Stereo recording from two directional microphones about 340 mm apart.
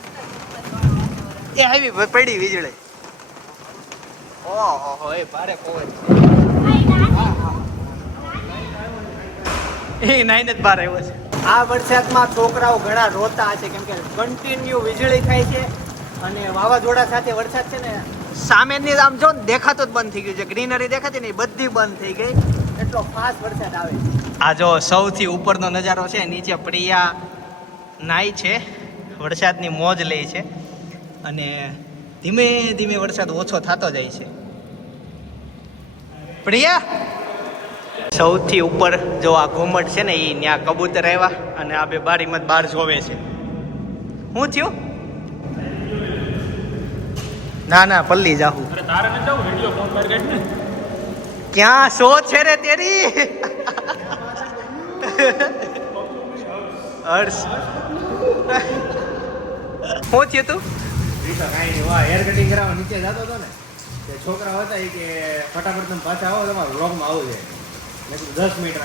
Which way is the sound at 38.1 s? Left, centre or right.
Centre.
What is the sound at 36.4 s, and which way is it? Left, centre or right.
A man's voice, centre.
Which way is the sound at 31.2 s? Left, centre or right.
Centre.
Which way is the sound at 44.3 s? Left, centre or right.
Centre.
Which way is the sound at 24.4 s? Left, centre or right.
Centre.